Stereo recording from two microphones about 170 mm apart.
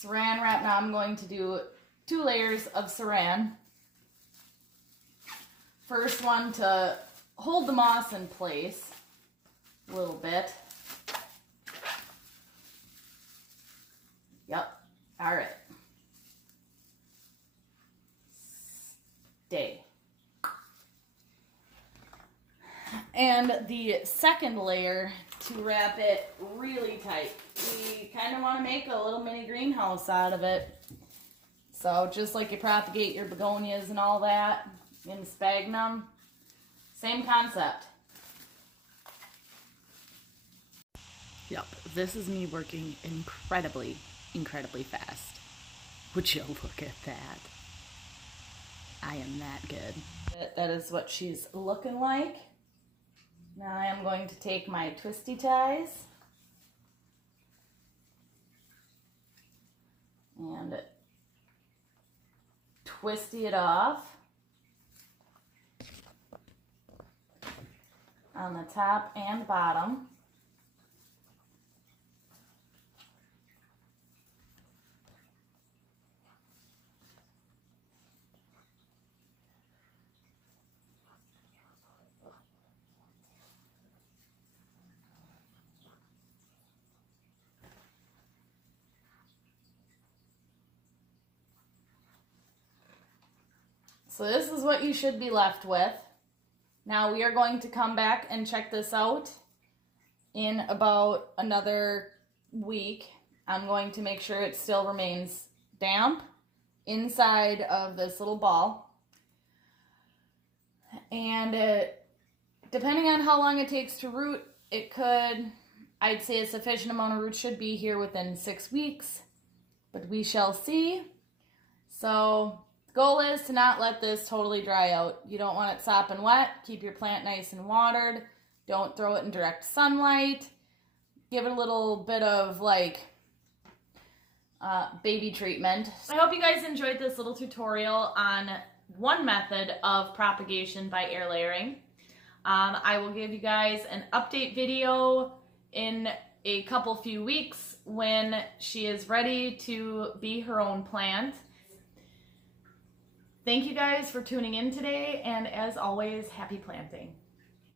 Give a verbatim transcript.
saran wrap. Now I'm going to do two layers of saran. First one to hold the moss in place a little bit. Yep. All right. Stay. And the second layer to wrap it really tight. We kind of want to make a little mini greenhouse out of it. So just like you propagate your begonias and all that in sphagnum, same concept. Yep, this is me working incredibly, incredibly fast. Would you look at that? I am that good. That is what she's looking like. Now I am going to take my twisty ties and twisty it off on the top and bottom. So this is what you should be left with. Now we are going to come back and check this out in about another week. I'm going to make sure it still remains damp inside of this little ball. And it, depending on how long it takes to root, it could, I'd say a sufficient amount of roots should be here within six weeks, but we shall see. So the goal is to not let this totally dry out. You don't want it sopping wet. Keep your plant nice and watered. Don't throw it in direct sunlight. Give it a little bit of like uh, baby treatment. I hope you guys enjoyed this little tutorial on one method of propagation by air layering. Um, I will give you guys an update video in a couple few weeks when she is ready to be her own plant. Thank you guys for tuning in today, and as always, happy planting.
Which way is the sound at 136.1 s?
5° left (ahead or behind).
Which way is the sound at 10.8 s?
Centre (ahead or behind).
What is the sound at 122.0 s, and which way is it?
Speech, 25° right (ahead or behind).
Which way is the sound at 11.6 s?
Centre (ahead or behind).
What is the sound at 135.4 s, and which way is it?
Speech, 25° right (ahead or behind).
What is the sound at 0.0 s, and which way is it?
A woman's voice, 20° right (ahead or behind).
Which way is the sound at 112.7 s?
20° right (ahead or behind).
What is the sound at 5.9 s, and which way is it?
A woman's voice, 20° right (ahead or behind).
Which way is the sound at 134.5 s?
20° right (ahead or behind).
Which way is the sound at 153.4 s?
10° left (ahead or behind).